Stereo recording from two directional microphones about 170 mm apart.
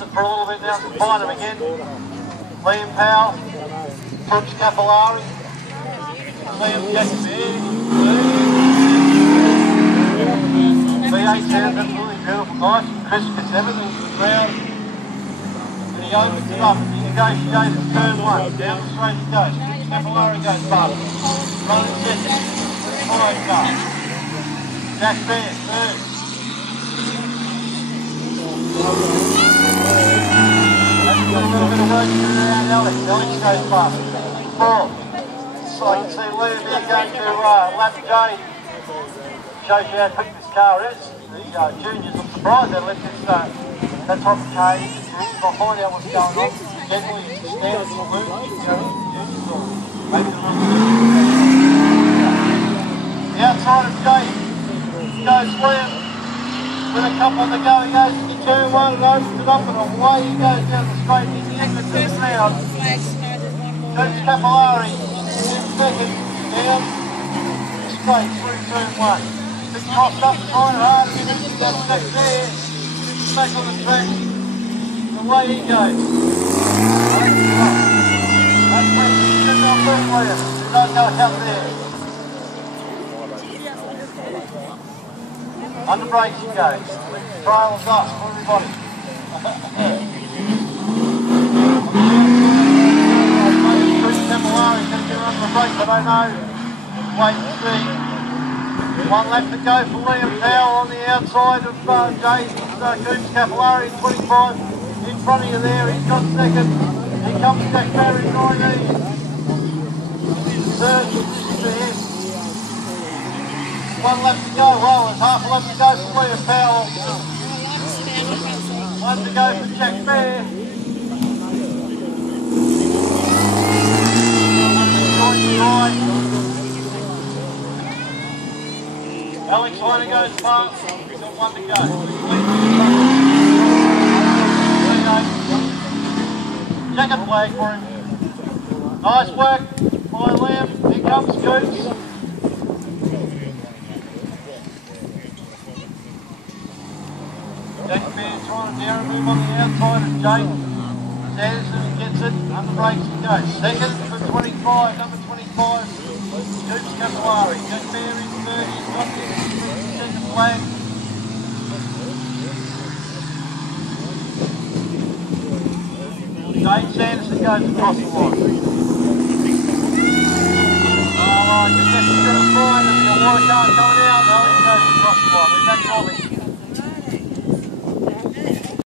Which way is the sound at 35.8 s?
20° left (ahead or behind).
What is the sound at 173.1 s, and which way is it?
Speech, 35° left (ahead or behind).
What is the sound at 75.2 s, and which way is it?
Speech, 40° left (ahead or behind).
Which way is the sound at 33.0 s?
30° left (ahead or behind).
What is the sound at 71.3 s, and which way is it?
Speech, 30° left (ahead or behind).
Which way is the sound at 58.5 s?
40° left (ahead or behind).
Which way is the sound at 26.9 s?
40° left (ahead or behind).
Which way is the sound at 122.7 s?
30° right (ahead or behind).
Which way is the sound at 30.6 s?
45° left (ahead or behind).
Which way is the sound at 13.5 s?
30° left (ahead or behind).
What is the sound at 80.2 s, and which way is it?
Speech, 20° left (ahead or behind).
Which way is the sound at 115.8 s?
25° left (ahead or behind).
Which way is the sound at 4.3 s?
25° left (ahead or behind).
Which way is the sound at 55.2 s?
5° right (ahead or behind).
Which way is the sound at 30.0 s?
45° left (ahead or behind).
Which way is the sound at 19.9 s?
35° left (ahead or behind).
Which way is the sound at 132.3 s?
10° right (ahead or behind).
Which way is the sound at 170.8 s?
45° left (ahead or behind).